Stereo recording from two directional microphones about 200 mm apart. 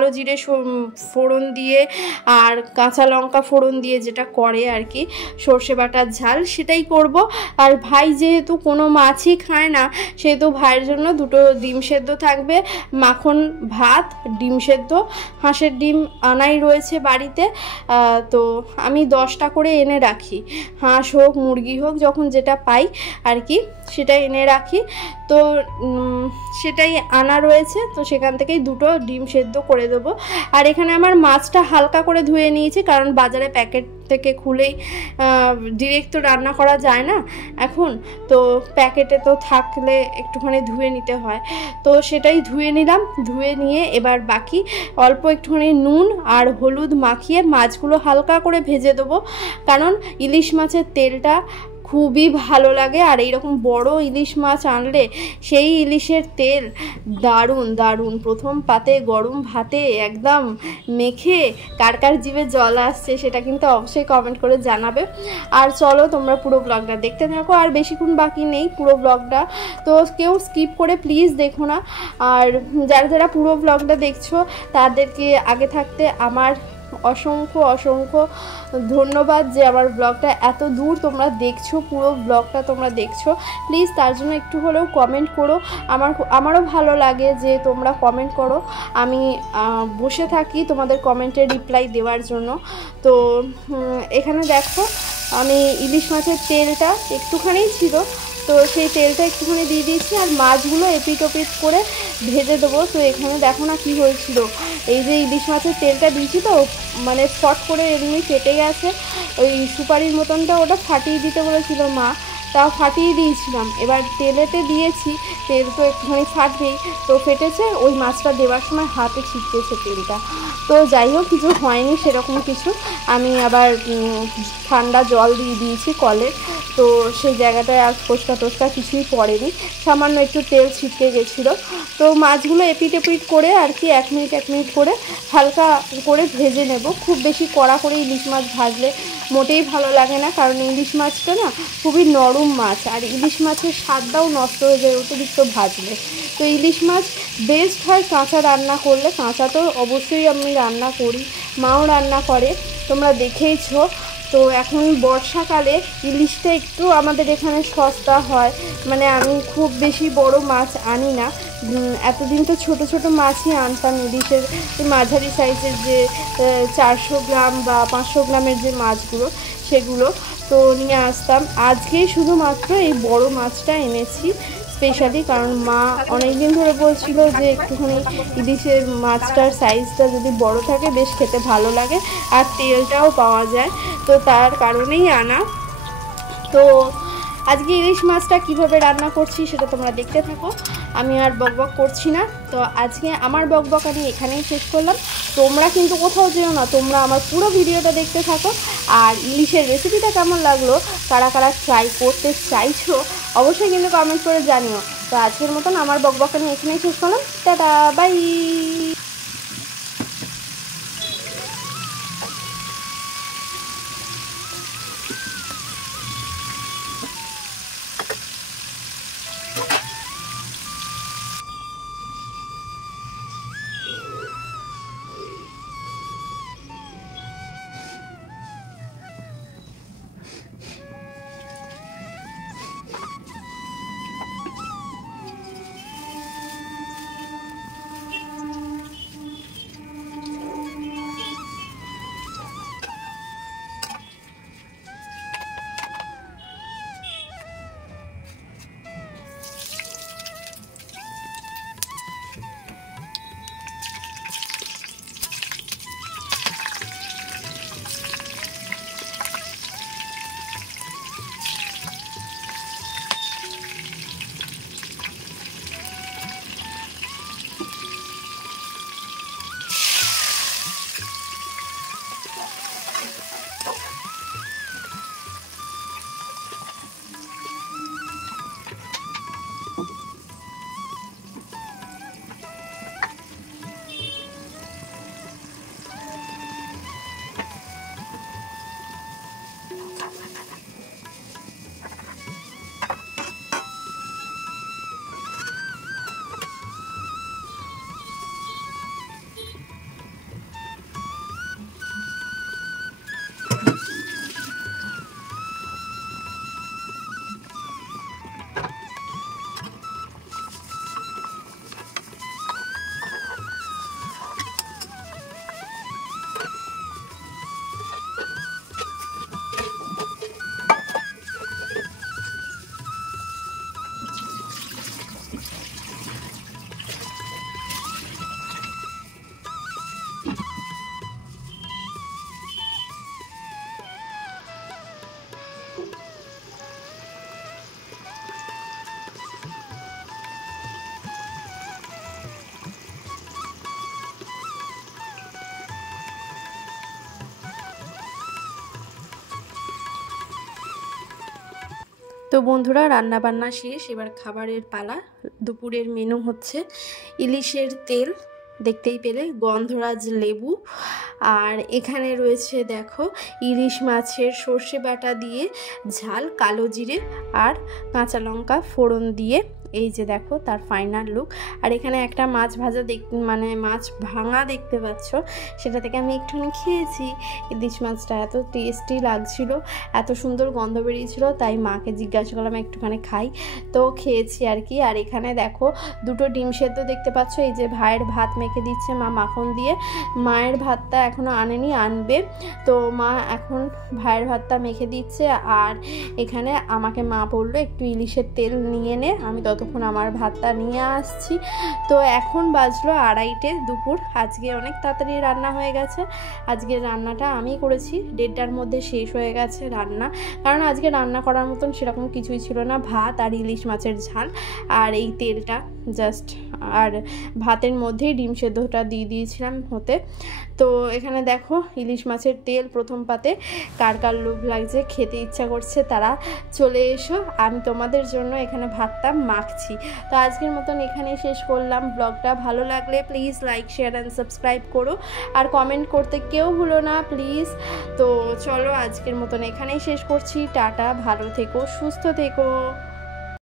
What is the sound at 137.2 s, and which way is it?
Frying, 20° right (ahead or behind).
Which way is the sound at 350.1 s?
Centre (ahead or behind).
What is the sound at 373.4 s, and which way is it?
A woman's voice, 35° right (ahead or behind).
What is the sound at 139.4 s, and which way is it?
Frying, 25° right (ahead or behind).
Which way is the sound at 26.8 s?
40° right (ahead or behind).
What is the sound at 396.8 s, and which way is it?
A woman's voice, 25° right (ahead or behind).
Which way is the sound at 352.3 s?
40° right (ahead or behind).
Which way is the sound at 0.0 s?
30° right (ahead or behind).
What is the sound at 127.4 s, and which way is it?
Frying, 25° right (ahead or behind).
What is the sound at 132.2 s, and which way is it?
Frying, 25° right (ahead or behind).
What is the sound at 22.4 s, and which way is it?
A woman's voice, 35° right (ahead or behind).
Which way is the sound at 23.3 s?
30° right (ahead or behind).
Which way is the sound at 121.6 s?
25° right (ahead or behind).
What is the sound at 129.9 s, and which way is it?
Frying, 20° right (ahead or behind).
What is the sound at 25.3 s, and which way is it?
Music, 25° right (ahead or behind).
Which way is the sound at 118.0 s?
20° right (ahead or behind).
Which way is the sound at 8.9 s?
35° right (ahead or behind).